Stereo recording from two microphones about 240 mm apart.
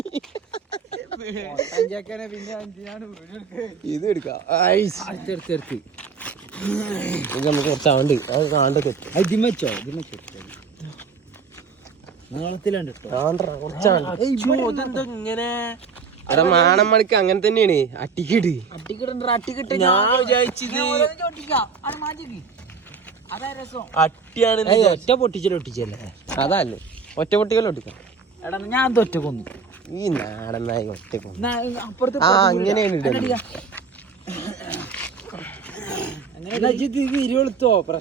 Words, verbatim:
ഇത് എടുക്കാം നമുക്ക് കുറച്ചാണ്ട് അത് കാണ്ടൊക്കെ വെച്ചോ നീളത്തിലുണ്ട് ഇങ്ങനെ എടാ മാണം മണിക്ക് അങ്ങനെ തന്നെയാണ് അട്ടിക്കിട്ട് അട്ടിക്കിട്ട് ഞാൻ വിചാരിച്ചത് അട്ടിയാണ് ഒറ്റ പൊട്ടിച്ചല്ലോ ഒട്ടിച്ചല്ലേ അതല്ലേ ഒറ്റ പൊട്ടിക്കല്ലോ ഒട്ടിക്കാം എടാ ഞാൻ ഒറ്റ കൊന്നു ഈ നാടനായി ഒറ്റ കൊന്നു ആ അങ്ങനെയാണ്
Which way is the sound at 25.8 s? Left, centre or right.
Centre.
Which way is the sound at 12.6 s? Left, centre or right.
Centre.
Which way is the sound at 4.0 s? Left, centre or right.
Centre.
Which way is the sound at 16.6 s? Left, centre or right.
Right.